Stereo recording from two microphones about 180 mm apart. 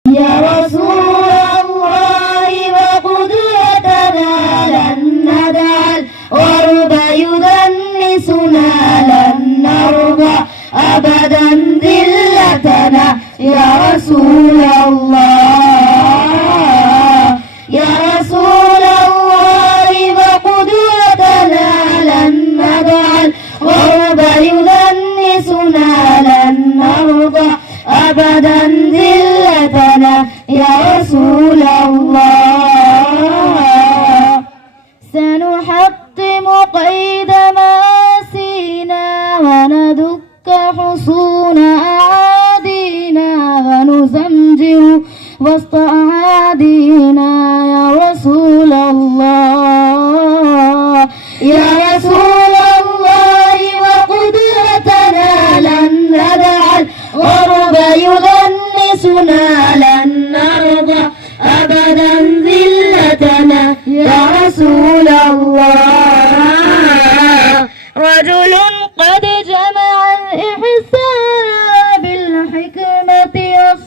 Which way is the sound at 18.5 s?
40° left (ahead or behind).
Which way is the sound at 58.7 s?
30° right (ahead or behind).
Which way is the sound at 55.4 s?
55° left (ahead or behind).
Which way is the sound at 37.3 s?
40° left (ahead or behind).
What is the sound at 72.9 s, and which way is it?
Child singing, 50° left (ahead or behind).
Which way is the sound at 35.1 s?
40° left (ahead or behind).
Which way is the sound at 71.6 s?
25° left (ahead or behind).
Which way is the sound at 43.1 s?
50° left (ahead or behind).